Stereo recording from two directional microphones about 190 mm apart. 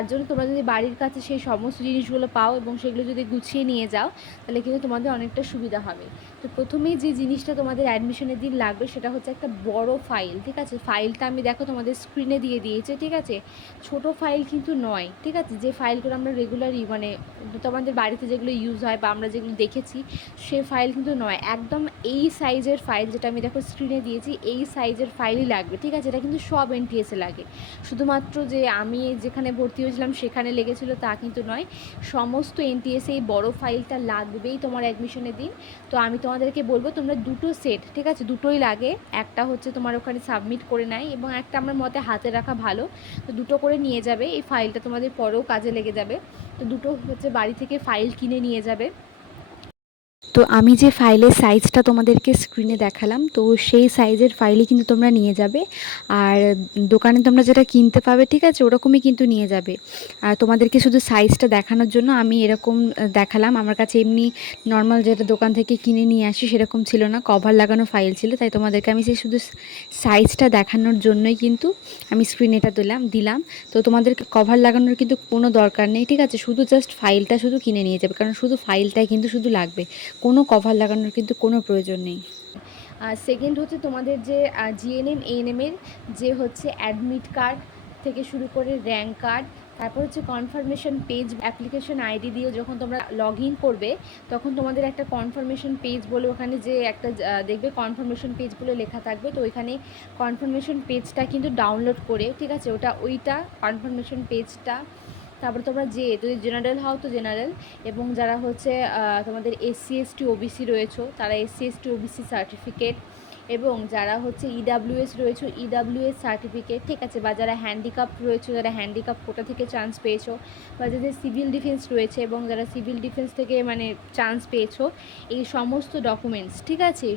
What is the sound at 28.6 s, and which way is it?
A woman's voice, 50° left (ahead or behind).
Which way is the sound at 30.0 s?
50° left (ahead or behind).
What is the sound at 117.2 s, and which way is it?
A woman's voice, 50° left (ahead or behind).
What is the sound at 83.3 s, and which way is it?
A woman's voice, 55° left (ahead or behind).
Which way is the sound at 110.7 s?
50° left (ahead or behind).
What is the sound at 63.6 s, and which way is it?
A woman's voice, 50° left (ahead or behind).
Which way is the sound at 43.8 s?
55° left (ahead or behind).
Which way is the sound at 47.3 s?
50° left (ahead or behind).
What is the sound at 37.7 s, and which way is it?
A woman's voice, 50° left (ahead or behind).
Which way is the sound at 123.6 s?
55° left (ahead or behind).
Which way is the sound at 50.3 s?
60° left (ahead or behind).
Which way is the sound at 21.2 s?
55° left (ahead or behind).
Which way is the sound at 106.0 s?
45° left (ahead or behind).